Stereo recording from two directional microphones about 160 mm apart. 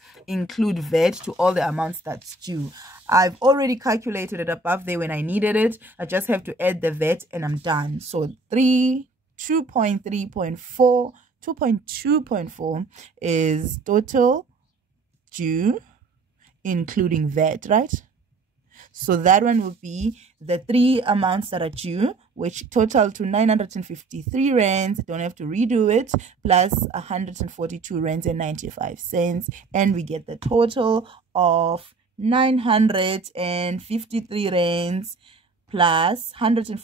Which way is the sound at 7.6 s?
30° right (ahead or behind).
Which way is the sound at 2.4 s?
25° right (ahead or behind).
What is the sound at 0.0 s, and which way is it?
Speech, centre (ahead or behind).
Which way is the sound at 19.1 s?
50° right (ahead or behind).